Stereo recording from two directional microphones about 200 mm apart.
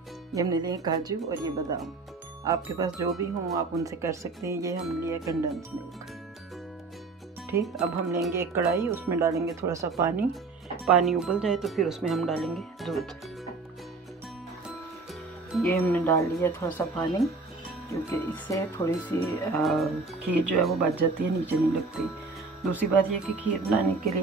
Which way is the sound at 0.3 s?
20° right (ahead or behind).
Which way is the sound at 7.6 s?
Centre (ahead or behind).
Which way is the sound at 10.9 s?
5° right (ahead or behind).